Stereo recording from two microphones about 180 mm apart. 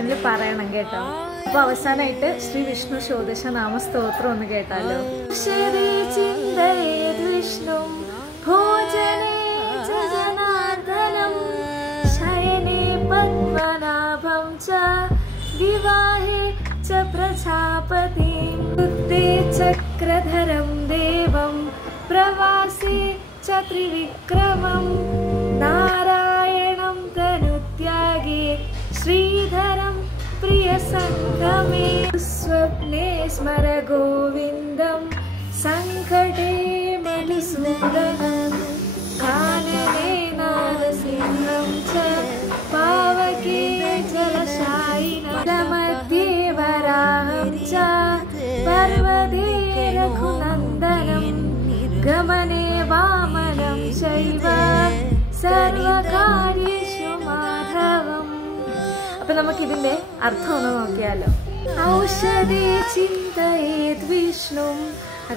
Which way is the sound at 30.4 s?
15° right (ahead or behind).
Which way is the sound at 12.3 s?
15° right (ahead or behind).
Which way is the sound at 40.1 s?
20° right (ahead or behind).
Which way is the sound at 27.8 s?
15° right (ahead or behind).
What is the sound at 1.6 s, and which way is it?
A woman's voice, 20° right (ahead or behind).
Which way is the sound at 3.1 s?
15° right (ahead or behind).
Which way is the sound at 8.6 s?
Centre (ahead or behind).